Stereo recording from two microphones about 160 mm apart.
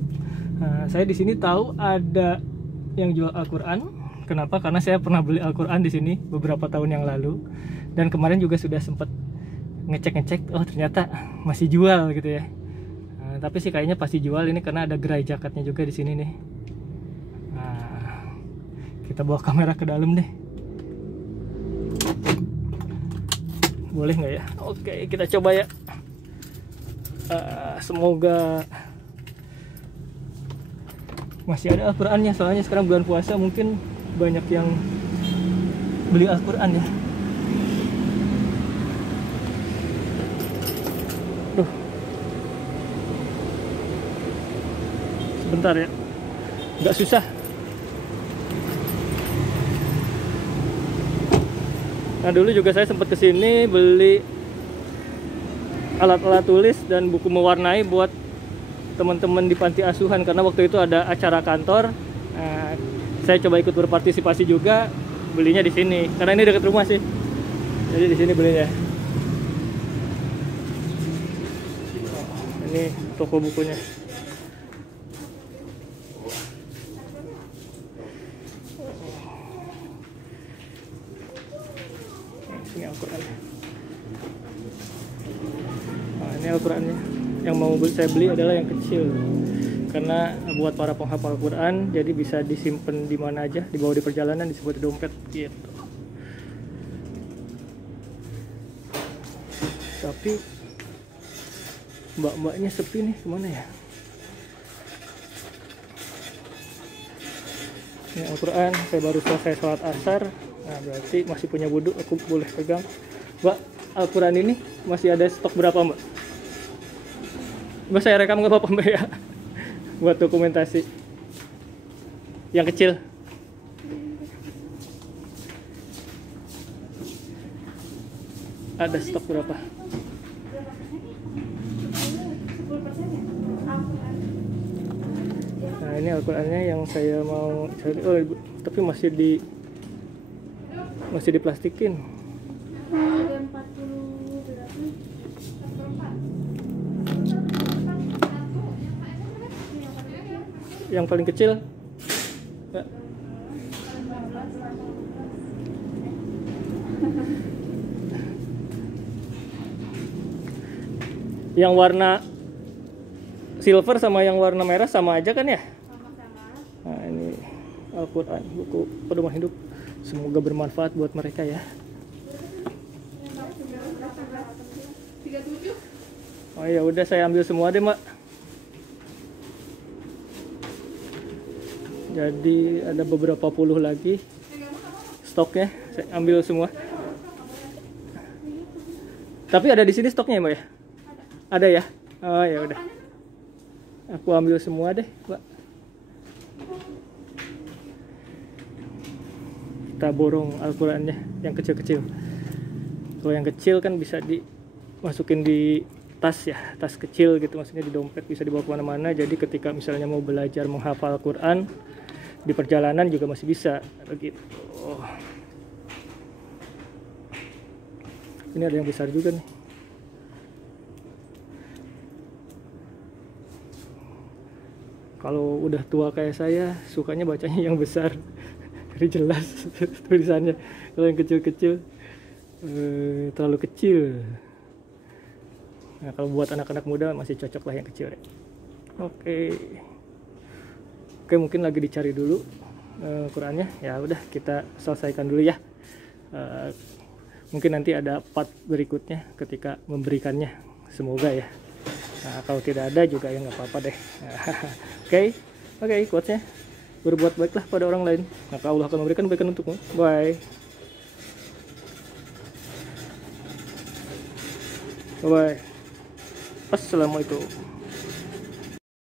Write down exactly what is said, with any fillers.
Nah, saya di sini tahu ada yang jual Al-Quran. Kenapa? Karena saya pernah beli Al-Quran di sini beberapa tahun yang lalu, dan kemarin juga sudah sempat ngecek-ngecek. Oh, ternyata masih jual gitu ya. Nah, tapi sih kayaknya pasti jual ini karena ada gerai jakatnya juga di sini nih. Nah, kita bawa kamera ke dalam deh. Boleh nggak ya? Oke, kita coba ya. Uh, semoga masih ada Al-Qurannya, soalnya sekarang bulan puasa mungkin banyak yang beli Al-Quran ya. Duh. Sebentar ya, nggak susah. Nah, dulu juga saya sempat kesini beli alat-alat tulis dan buku mewarnai buat teman-teman di panti asuhan, karena waktu itu ada acara kantor. Nah, saya coba ikut berpartisipasi juga, belinya di sini karena ini dekat rumah sih, jadi di sini belinya. Ini toko bukunya. Ini Al-Quran. Nah, ini Al-Qurannya. Yang mau saya beli adalah yang kecil, karena buat para penghafal Quran, jadi bisa disimpan di mana aja, dibawa di perjalanan, disebut dompet gitu. Tapi mbak-mbaknya sepi nih, kemana ya? Ini Al-Quran, saya baru selesai sholat asar. Nah, berarti masih punya wudhu, aku boleh pegang. Mbak, Al-Quran ini masih ada stok berapa, Mbak? Mbak, saya rekam nggak apa-apa, Mbak ya? Buat dokumentasi. Yang kecil. Ada stok berapa? Nah, ini Al-Qurannya yang saya mau cari. Oh, tapi masih di masih diplastikin. Yang paling kecil ya. Yang warna silver sama yang warna merah sama aja kan ya? Nah, ini Al-Quran, buku pedoman hidup. Semoga bermanfaat buat mereka ya. Oh ya udah, saya ambil semua deh, Mbak. Jadi ada beberapa puluh lagi stoknya, saya ambil semua. Tapi ada di sini stoknya, Mbak ya? Ada ya? Oh ya udah. Aku ambil semua deh, Mbak. Kita borong Al-Qurannya yang kecil-kecil. Kalau yang kecil kan bisa dimasukin di tas ya, tas kecil gitu, maksudnya di dompet, bisa dibawa kemana-mana. Jadi ketika misalnya mau belajar menghafal Quran di perjalanan juga masih bisa gitu. Oh. Ini ada yang besar juga nih. Kalau udah tua kayak saya, sukanya bacanya yang besar. Jadi jelas tulisannya. Kalau yang kecil-kecil eh, terlalu kecil. Nah, kalau buat anak-anak muda masih cocok lah yang kecil ya. Oke. Oke, mungkin lagi dicari dulu uh, Qurannya. Ya udah, kita selesaikan dulu ya. Uh, mungkin nanti ada part berikutnya ketika memberikannya. Semoga ya. Nah, kalau tidak ada juga ya nggak apa-apa deh. Oke. Oke, quotes-nya. Berbuat baiklah pada orang lain, maka Allah akan memberikan kebaikan untukmu. Bye. Bye. Assalamualaikum.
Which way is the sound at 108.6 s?
Centre (ahead or behind).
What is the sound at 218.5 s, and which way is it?
Speech, 20° right (ahead or behind).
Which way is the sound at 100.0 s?
10° left (ahead or behind).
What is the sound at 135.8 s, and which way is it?
Speech, 20° right (ahead or behind).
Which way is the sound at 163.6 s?
15° right (ahead or behind).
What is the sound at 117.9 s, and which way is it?
Speech, centre (ahead or behind).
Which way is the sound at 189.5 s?
20° right (ahead or behind).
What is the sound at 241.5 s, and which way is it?
Speech, centre (ahead or behind).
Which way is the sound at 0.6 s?
20° left (ahead or behind).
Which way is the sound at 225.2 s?
10° right (ahead or behind).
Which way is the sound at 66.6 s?
20° left (ahead or behind).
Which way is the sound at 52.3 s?
10° right (ahead or behind).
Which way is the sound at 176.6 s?
15° right (ahead or behind).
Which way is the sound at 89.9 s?
5° left (ahead or behind).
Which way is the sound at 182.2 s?
25° right (ahead or behind).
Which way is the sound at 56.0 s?
15° right (ahead or behind).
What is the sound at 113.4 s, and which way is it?
Speech, 15° right (ahead or behind).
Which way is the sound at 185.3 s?
15° right (ahead or behind).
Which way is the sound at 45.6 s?
5° right (ahead or behind).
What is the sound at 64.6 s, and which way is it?
Speech, 20° right (ahead or behind).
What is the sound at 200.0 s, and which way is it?
Speech, 20° right (ahead or behind).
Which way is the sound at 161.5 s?
15° right (ahead or behind).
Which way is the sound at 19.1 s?
20° right (ahead or behind).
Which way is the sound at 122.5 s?
5° left (ahead or behind).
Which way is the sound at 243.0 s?
30° right (ahead or behind).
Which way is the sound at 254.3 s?
10° right (ahead or behind).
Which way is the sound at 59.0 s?
15° right (ahead or behind).